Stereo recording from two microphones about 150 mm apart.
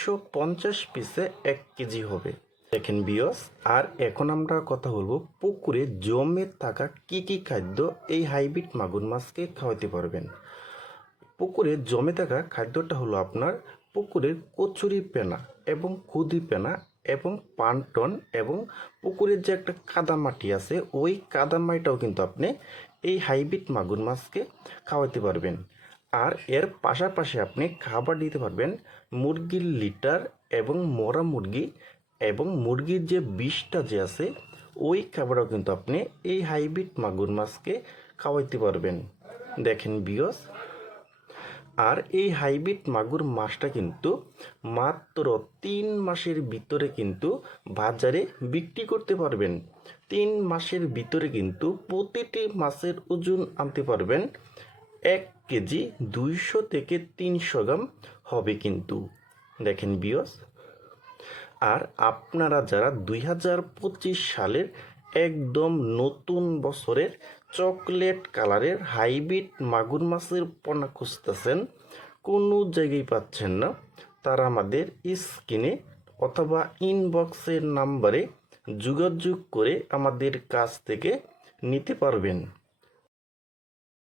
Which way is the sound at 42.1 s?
50° left (ahead or behind).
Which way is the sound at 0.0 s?
45° left (ahead or behind).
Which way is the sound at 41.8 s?
50° left (ahead or behind).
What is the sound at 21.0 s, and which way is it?
Speech, 45° left (ahead or behind).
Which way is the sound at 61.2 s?
50° left (ahead or behind).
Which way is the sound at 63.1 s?
45° left (ahead or behind).